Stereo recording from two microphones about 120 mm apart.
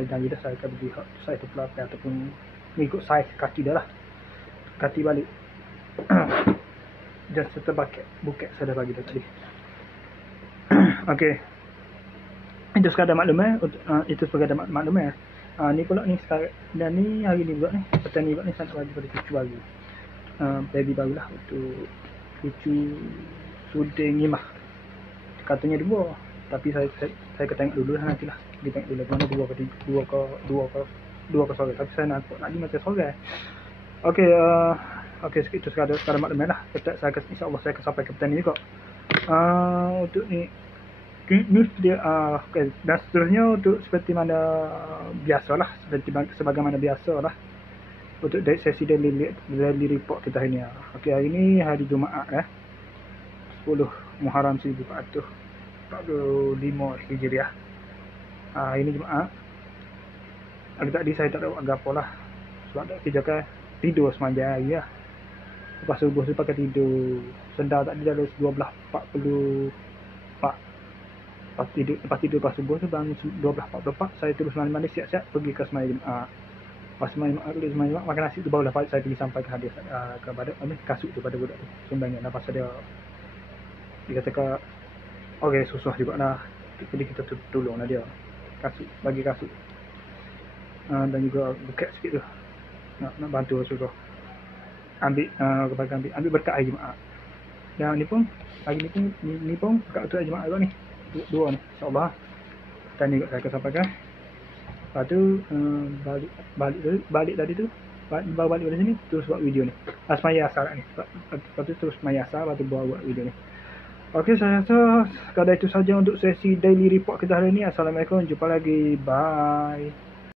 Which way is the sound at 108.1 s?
Centre (ahead or behind).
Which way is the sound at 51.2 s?
15° left (ahead or behind).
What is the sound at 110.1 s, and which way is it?
Speech, 20° left (ahead or behind).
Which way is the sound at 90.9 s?
5° left (ahead or behind).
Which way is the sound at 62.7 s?
15° left (ahead or behind).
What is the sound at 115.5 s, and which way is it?
Speech, 30° left (ahead or behind).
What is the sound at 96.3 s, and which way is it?
A man's voice, 15° left (ahead or behind).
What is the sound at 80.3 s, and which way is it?
A man's voice, 15° left (ahead or behind).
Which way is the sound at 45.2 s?
20° left (ahead or behind).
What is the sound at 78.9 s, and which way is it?
Speech, 20° left (ahead or behind).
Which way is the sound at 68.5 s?
5° left (ahead or behind).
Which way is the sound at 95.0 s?
5° left (ahead or behind).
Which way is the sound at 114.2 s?
20° left (ahead or behind).